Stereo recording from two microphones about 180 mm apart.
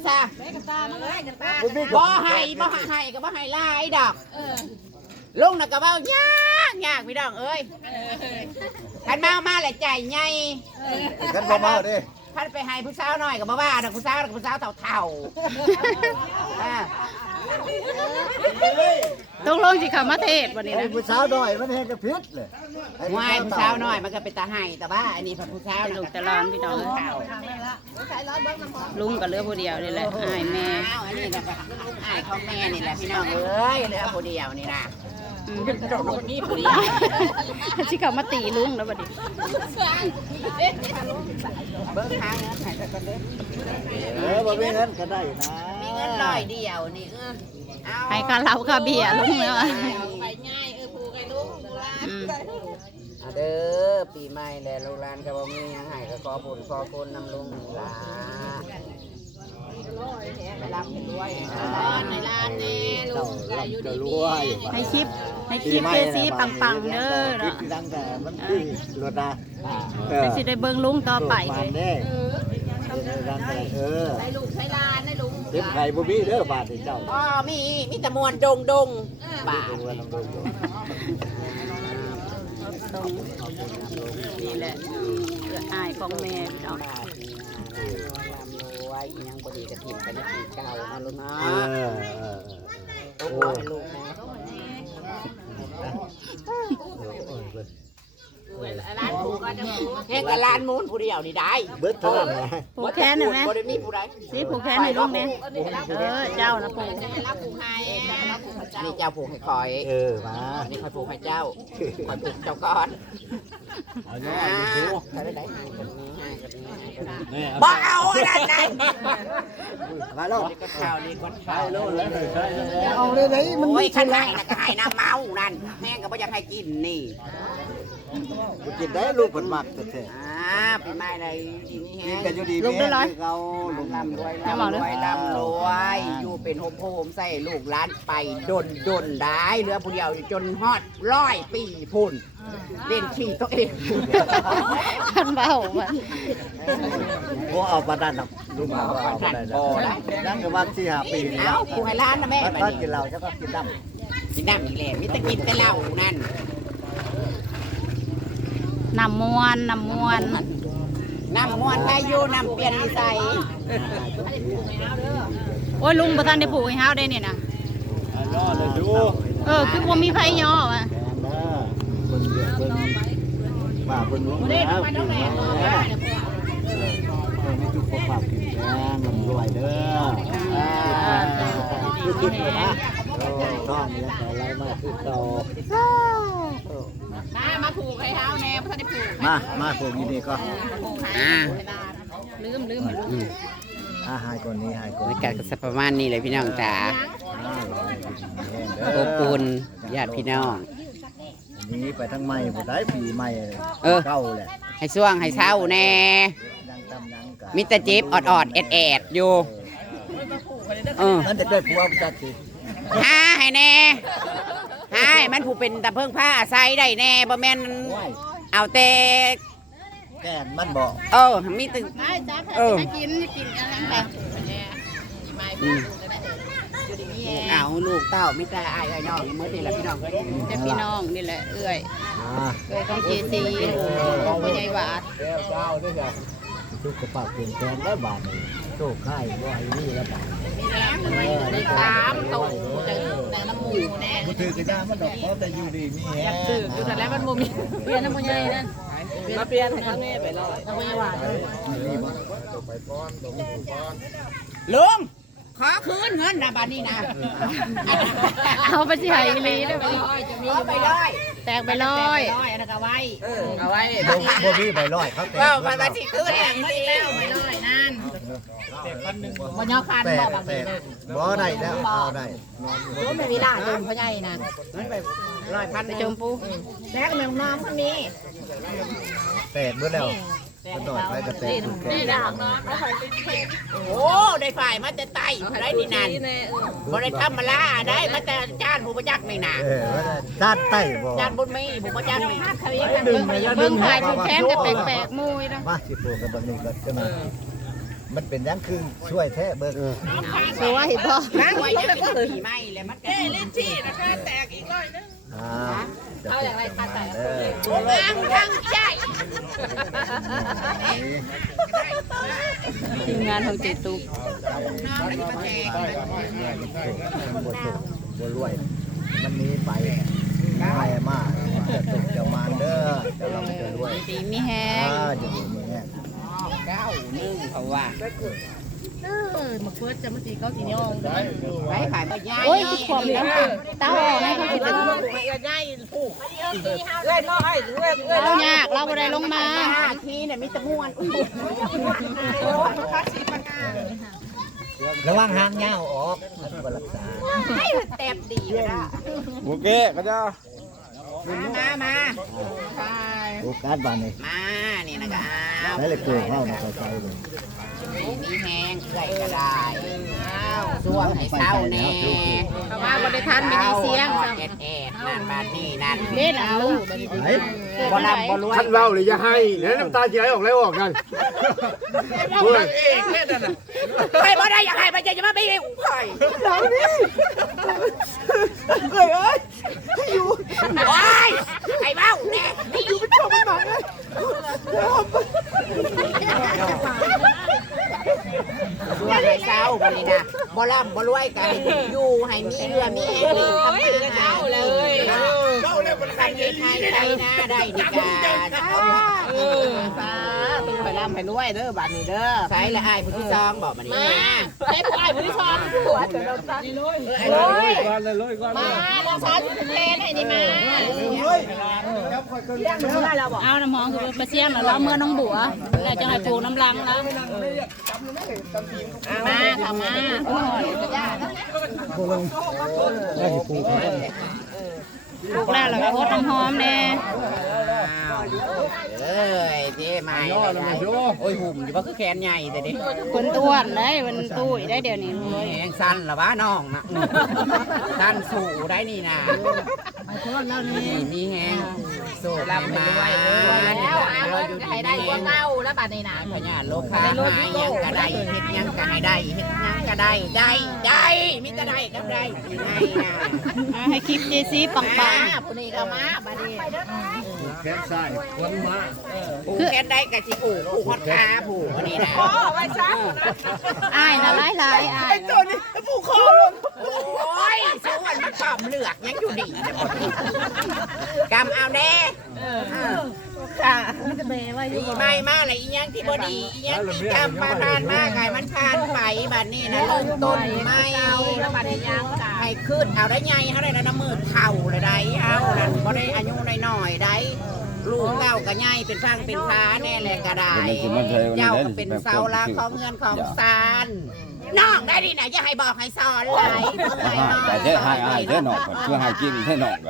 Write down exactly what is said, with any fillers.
ซะแม่กับตามึงให้กับตาบ่ให้บ่ให้ก็บ่ให้ลายดอกเออลุงน่ะก็เว้ายากยากพี่น้องเอ้ยคันเมามาแหละใจใหญ่คันบ่เมาดิคันไปให้ผู้สาวน้อยก็บ่ว่าดอกผู้สาวกับผู้สาวเฒ่าๆอ่าต้องลงสิเขามาเทศวันนี้นะผู้สาวน้อยมันแห้งกระพิษเลยวายผู้สาวน้อยมันก็เป็นตาไห้แต่ว่าอันนี้ผู้สาวลูกตะลอนพี่น้องลุงกับเรือผู้เดียวนี่แหละไอ้แม่อันนี้ก็ไอ้ของแม่นี่แหละพี่น้องเอ้ยเรือผู้เดียวนี่นะนี่ผู้เดียวที่เขามาตีลุงแล้วบัดนี้เบิ้งทางเงินหายไปกันเด้อเออบ่มีเงินก็ได้นะมีเงินร้อยเดียวนี่เออให้ค่าเหล้าค่าเบียร์ลุงเนาะไปง่ายเออผูกไอ้ลุงร้านเด้อปีใหม่แล้วลูกหลานก็บ่มีหยังให้ก็ขอบุญขอคุณนำลุงล่ะไปรับไปรวยในร้านนี่ลุงก็อยู่ดีๆให้ชิปให้ชิปเจซีปังๆเด้อเนาะดังแต่มันคือรถนะแต่สิได้เบิ่งลุงต่อไปเลยดังแต่เออให้ลูกให้หลานให้ลุงเด็กไข่บ่มีเด้อบาดเจ้าอ๋อมีมีแต่มวนดงดงบาดตรงนี่แหละเพื่ออายของแม่เนาะไว้ยังบดีกระถิ่นกันในปีเก่ามาลุงเนาะโอ้โหให้ลูกนะร้านหมูก็จะแค่กับร้านมูนผู้เดียวนี่ได้เบิดเท่านั้นนะผูกแขนหน่อยไหมบริมีผู้ใดสิผูกแขนในลุงเนี่ยเออเจ้านะผูกรับผูกให้นี่เจ้าผูกให้คอยเออมานี่คอยผูกให้เจ้าคอยผูกเจ้าก้อนบ้าเอาอะไรนั่นมาโลดนี่ก็ข้าวนี่ก็ข้าวโลดเลยเอาเลยไหนมันไม่ใช่ไรนะก็ให้น้ำเมานั่นแม่ก็ไม่อยากให้กินนี่กินได้ลูกผลหมักแต่เถอะอ่าปีใหม่เลยกินนี่แฮะลูกได้ร้อยเราลูกลำรวยลำรวยลำรวยอยู่เป็นโฮมโฮมใส่ลูกร้านไปดนดนได้เรือผู้เดียวจนฮอดร้อยปีพุ่นเล่นขี้ตัวเองขันเบามันพวกเอาประดันหนักลูกเอาประดันโอ้ได้นั่งกับวันที่ห้าปีแล้วกูให้ร้านนะแม่ถ้ากินเหล้าจะก็กินน้ำกินน้ำอีกแล้วมิตรกินแต่เหล้านั่นน้ำมวนน้ำมวนน้ำมวนได้อยู่น้ำเปลี่ยนนิสัยโอ้ยลุงประธานได้ปลูกให้เฮาได้เนี่ยนะเออคือว่ามีไผ่ย่อว่ะมาเพิ่นรู้แล้วมีจุกปากกินแดงลำรวยเด้อคือคิดนะท้องเนี่ยแต่ไรมาคือโตมามาผูกให้เฮาแน่ประธานได้ผูกมามาผูกนี่ก็ลืมลืมอ่าหายก่อนนี้หายก่อนในการก็สักประมาณนี้เลยพี่น้องจ๋าอบอุ่นญาติพี่น้องนี้ไปทั้งใหม่ผู้ได้ปีใหม่เก่าแหละให้ช่วงให้เช้าแน่มิตรจิ๊บอดอดแอดแอดอยู่เออมันจะได้ผัวจัดสิฮ่าให้แน่ฮ่ามันผู้เป็นตะเพิ่งผ้าใส่ได้แน่บ่แม่นเอาแต่แก่มันบอกเออมิตรเออกินกินอะไรแบบเอาลูกเต้ามิตรไอ้ไอ้น้องเมื่อนี่แหละพี่น้องแต่พี่น้องนี่แหละเอื้อยเอื้อยของเจซีของพ่อใหญ่หวาดเจ้าด้วยกันลูกกระป๋าเปลี่ยนแปลงแล้วบาทนี่โชคไข่ว่าไอ้นี่แล้วบาทนี่สามตัวแต่น้ำหมูแน่กูถือกระด้างมันดอกเพราะแต่อยู่ดีมีแฮะถืออยู่แต่แล้วมันโมมีเปลี่ยนน้ำมันใหญ่นั่นมาเปลี่ยนให้ข้างแม่ไปรอดน้ำมันใหญ่หวานเลย ลุงขอคืนเงินนะบ้านนี้นะเอาไปที่ไหนลีได้ไหมเอาไปร้อยแตกไปร้อยอันนั้นก็ไว้เอาไว้โบบี้ไปร้อยเขาแตกเอาไปไปที่คืนแตกไม่แล้วไปร้อยนั่นแตกพันหนึ่งบนยอคันบ่บางทีบ่ได้แล้วเอาได้โจมไม่มีล่าโจมเขาใหญ่นะนั่นไปร้อยพันไปโจมปูแตกเมืองน้ำคนนี้แตกเมื่อแล้วก็ต่อยไปกระแตกนี่ด่างนะโอ้ได้ฝ่ายมาแต่ไตได้นี่นั่นบริธรรมมาล่าได้มาแต่จานผู้ประจักษ์ในหนาจานไตบ่จานบุญมีผู้ประจักษ์ในเบิ้งฝ่ายผู้แทนจะแปลกๆมุ้ยนะมาสิโปกับบางนึงก็จะมามันเป็นยังคือช่วยแท้เบิ้งช่วยพ่อช่วยจะก็ผีไหม้เลยมันแก่เล่นที่นะคะแตกอีกร้อยนึงเอาอย่างไรตาแตกทางทางใจทีมงานของเจตุกบัวรวยมันนี้ไปไปมากจะตุกจะมาเด้อจะลองจะรวยดีมีแห้งจะดีมีแห้งเก้าหนึ่งเขาว่าเออมาเฟิร์สจะมาตีเขาสีน้องไปขายไปย่ายโอ้ยความแล้วเต้าให้เขาติดตัวไปย่ายผูกเล่นน้อยเล่นเล่นเรายากเราอะไรลงมาทีเนี่ยมีตะม้วนระวังหางเงาออกมันรักษาให้เต็มดีนะโอเคก็จะมามาโอกาสบานนี่มานี่นะครับไม่เลยเกลือเข้ามาใส่เลยมีแห้งใส่ก็ได้ส่วงให้เศร้าแน่เพราะว่าบริทานมีเสียงแอดแอดนั่นบ้านนี่นั่นเล่นเอาไหนบอลบอลรวยท่านเล่าเลยจะให้เนี่ยน้ำตาเฉยออกแล้วออกกันเฮ้ยเองแค่นั้นนะใครบ่ได้อยากให้ไปจะมาไม่ได้ใครเดี๋ยวนี้เฮ้ยเอ้ยอยู่โอ้ยไอ้เบ้าแน่อยู่เป็นตัวมันหนักเลยรวยให้เศร้าบริณาบอลบอลรวยกันอยู่ให้มีเรือมีเองเลยทำให้เศร้าเลยเศร้าเลยมันใครใครใครนะได้ดีกันเออฟ้าเป็นไผ่ลำไผ่รวยเด้อบ้านนี้เด้อใช่ละไอ้ผู้ที่ซองบอกมาดิมาใช่ไอ้ผู้ที่ซองหัวจะโดนซัดเลยเลยก่อนเลยเลยก่อนมาเราซัดเล่นให้ดีมาเอาน้ำหอมคือมาเสี่ยมแล้วเมื่อน้องบัวแล้วจะให้ปูน้ำลังแล้วมาทำมาโอ้ยลูกแล้วเราไปโคตรน้ำหอมแน่เอ้ยเจ๊ใหม่โอ้ยหุ่มอยู่เพราะคือแขนใหญ่แต่ดิคนต้วนได้มันตุ้ยได้เดี๋ยวนี้เลยแหงสั้นหรอวะน้องนะสั้นสู่ได้นี่นะนี่มีแหงสู่ลำมาแล้วเอาให้ได้กว่าเก้าแล้วบัดนี้นะพญาโลคาหายยังกระไดเฮ็ดยังกระไดเฮ็ดยังกระไดได้ได้มิตรได้กับได้ยังไงนะให้คลิปเจซีปังปังผู้นี้ก็มาบัดนี้แขนซ้ายคนมาคือแขนได้กับจีอูอูฮอดขาผูกอันนี้นะอ๋อไว้ซะอ้ายนะหลายหลายอ้ายไอ้ตัวนี้ผูกคอลงโอ้ยสู้มันมันตอมเหลือกยังอยู่ดีแต่บ่ดีกำเอาแน่ค่ะมันจะเบไว้อยู่ไม่มากเลยอีหยังที่บ่ดีอีหยังที่กำมาทานมากไงมันทานไปบัดนี้นะเริ่มต้นไม่เอาแล้วบัดนี้ยังให้ขึ้นเอาได้ไงเท่าไรนะน้ำมือเข่าเลยได้เอานั่นบ่ได้อายุน้อยๆได้ลูกเก้าก็ใหญ่เป็นฟังเป็นฟ้าแน่เลยก็ได้เจ้าก็เป็นเสาหลักของเงินของซานน้องได้ดีนะอย่าให้บอกให้สอนเลยแต่เจ๊ให้ให้เจ๊หนอกเพื่อให้กินเจ๊หนอก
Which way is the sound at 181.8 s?
10° right (ahead or behind).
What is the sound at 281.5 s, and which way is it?
Speech, 60° left (ahead or behind).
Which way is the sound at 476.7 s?
20° left (ahead or behind).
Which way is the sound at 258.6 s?
5° left (ahead or behind).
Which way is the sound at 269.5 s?
25° left (ahead or behind).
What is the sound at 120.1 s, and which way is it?
Speech, 10° left (ahead or behind).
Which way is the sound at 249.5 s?
10° right (ahead or behind).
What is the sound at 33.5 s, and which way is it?
Speech, 10° left (ahead or behind).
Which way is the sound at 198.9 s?
10° left (ahead or behind).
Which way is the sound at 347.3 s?
10° left (ahead or behind).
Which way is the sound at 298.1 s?
20° left (ahead or behind).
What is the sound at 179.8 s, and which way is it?
Speech, 5° right (ahead or behind).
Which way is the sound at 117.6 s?
15° left (ahead or behind).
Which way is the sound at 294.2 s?
5° right (ahead or behind).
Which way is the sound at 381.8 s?
10° left (ahead or behind).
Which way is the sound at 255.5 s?
70° left (ahead or behind).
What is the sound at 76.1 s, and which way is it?
Speech, centre (ahead or behind).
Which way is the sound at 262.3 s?
40° left (ahead or behind).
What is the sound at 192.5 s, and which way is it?
Speech, 60° right (ahead or behind).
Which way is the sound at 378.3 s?
15° left (ahead or behind).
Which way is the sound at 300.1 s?
40° left (ahead or behind).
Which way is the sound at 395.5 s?
60° left (ahead or behind).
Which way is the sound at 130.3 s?
15° left (ahead or behind).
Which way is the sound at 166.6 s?
Centre (ahead or behind).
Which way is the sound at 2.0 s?
30° right (ahead or behind).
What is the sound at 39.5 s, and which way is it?
Speech, 30° right (ahead or behind).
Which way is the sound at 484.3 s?
15° left (ahead or behind).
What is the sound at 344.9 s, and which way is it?
Speech, 45° right (ahead or behind).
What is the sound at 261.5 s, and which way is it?
A woman's voice, centre (ahead or behind).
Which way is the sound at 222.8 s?
45° right (ahead or behind).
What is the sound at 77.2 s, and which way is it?
Music, 15° left (ahead or behind).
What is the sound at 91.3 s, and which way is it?
Music, 25° left (ahead or behind).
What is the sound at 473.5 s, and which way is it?
A woman's voice, 10° right (ahead or behind).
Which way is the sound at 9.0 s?
Centre (ahead or behind).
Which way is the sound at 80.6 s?
10° right (ahead or behind).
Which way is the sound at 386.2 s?
45° left (ahead or behind).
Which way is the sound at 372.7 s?
75° right (ahead or behind).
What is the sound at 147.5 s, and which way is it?
Speech, 5° right (ahead or behind).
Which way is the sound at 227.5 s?
40° left (ahead or behind).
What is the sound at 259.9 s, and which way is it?
Speech, 30° left (ahead or behind).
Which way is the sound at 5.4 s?
25° right (ahead or behind).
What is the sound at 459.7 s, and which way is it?
Speech, 45° left (ahead or behind).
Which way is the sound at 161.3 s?
20° left (ahead or behind).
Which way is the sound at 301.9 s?
45° left (ahead or behind).